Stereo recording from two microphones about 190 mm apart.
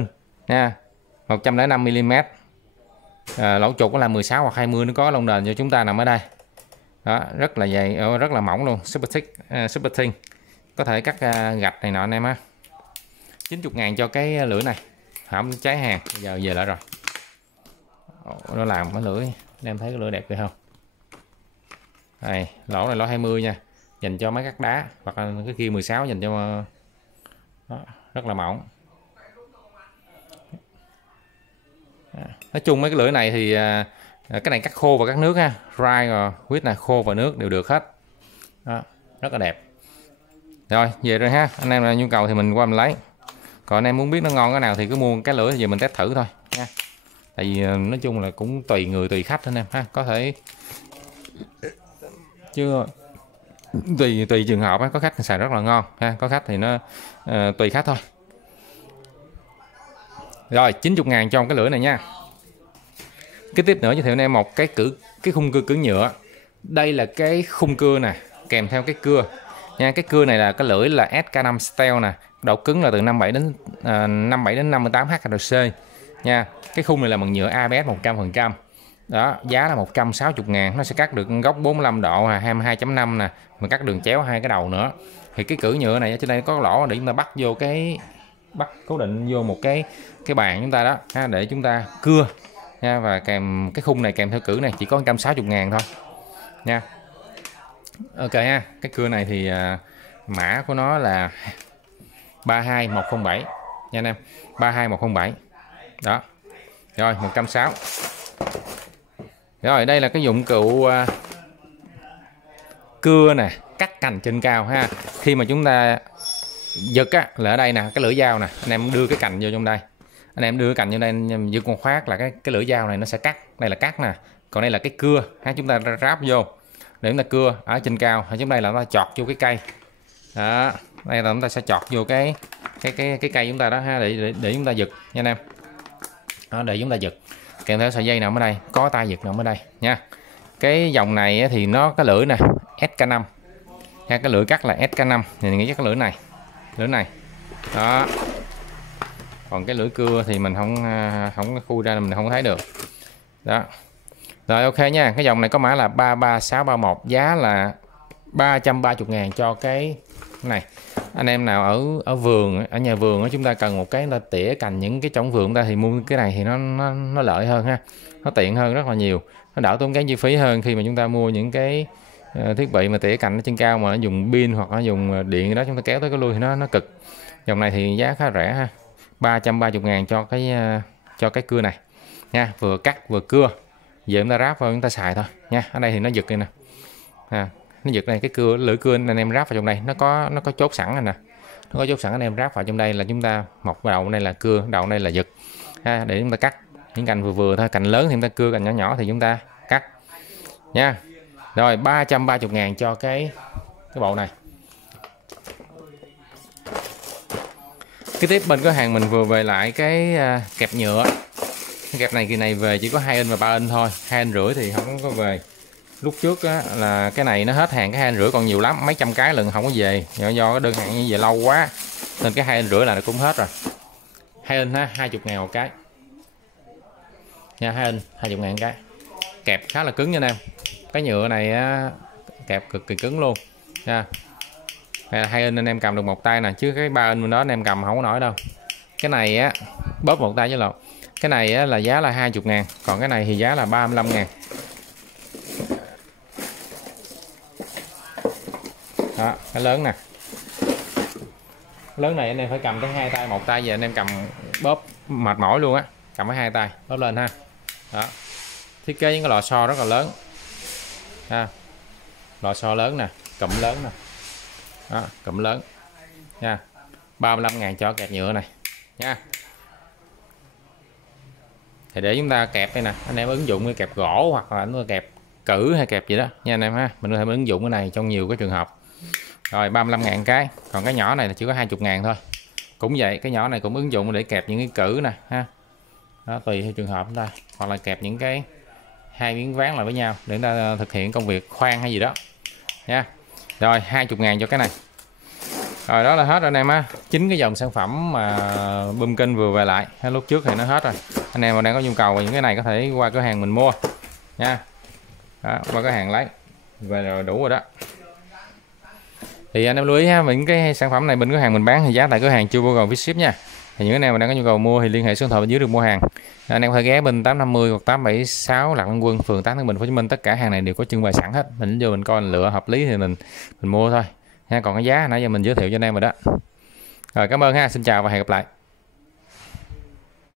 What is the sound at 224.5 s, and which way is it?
Speech, 40° left (ahead or behind).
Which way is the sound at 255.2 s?
60° left (ahead or behind).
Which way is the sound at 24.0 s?
40° left (ahead or behind).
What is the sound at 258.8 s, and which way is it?
Speech, 45° left (ahead or behind).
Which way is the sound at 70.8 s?
60° left (ahead or behind).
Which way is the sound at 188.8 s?
55° left (ahead or behind).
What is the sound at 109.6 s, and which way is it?
Speech, 60° left (ahead or behind).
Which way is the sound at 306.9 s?
55° left (ahead or behind).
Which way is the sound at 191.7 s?
40° left (ahead or behind).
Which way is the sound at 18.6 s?
55° left (ahead or behind).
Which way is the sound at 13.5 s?
55° left (ahead or behind).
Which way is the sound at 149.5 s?
60° left (ahead or behind).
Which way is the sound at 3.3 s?
60° left (ahead or behind).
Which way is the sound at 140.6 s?
60° left (ahead or behind).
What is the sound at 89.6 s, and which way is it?
Speech, 35° left (ahead or behind).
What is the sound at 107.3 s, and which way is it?
Speech, 60° left (ahead or behind).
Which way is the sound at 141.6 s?
60° left (ahead or behind).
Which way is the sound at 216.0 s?
55° left (ahead or behind).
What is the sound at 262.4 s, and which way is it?
Speech, 40° left (ahead or behind).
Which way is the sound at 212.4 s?
60° left (ahead or behind).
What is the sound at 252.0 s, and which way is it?
Speech, 35° left (ahead or behind).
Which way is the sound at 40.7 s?
65° left (ahead or behind).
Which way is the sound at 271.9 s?
55° left (ahead or behind).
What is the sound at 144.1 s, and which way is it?
Speech, 55° left (ahead or behind).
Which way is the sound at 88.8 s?
20° left (ahead or behind).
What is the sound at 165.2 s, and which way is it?
Speech, 45° left (ahead or behind).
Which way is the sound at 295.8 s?
60° left (ahead or behind).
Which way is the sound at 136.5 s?
40° left (ahead or behind).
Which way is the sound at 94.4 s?
60° left (ahead or behind).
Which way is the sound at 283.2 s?
50° left (ahead or behind).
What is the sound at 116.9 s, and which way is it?
Speech, 60° left (ahead or behind).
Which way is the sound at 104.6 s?
60° left (ahead or behind).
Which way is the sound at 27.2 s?
35° left (ahead or behind).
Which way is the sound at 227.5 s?
35° left (ahead or behind).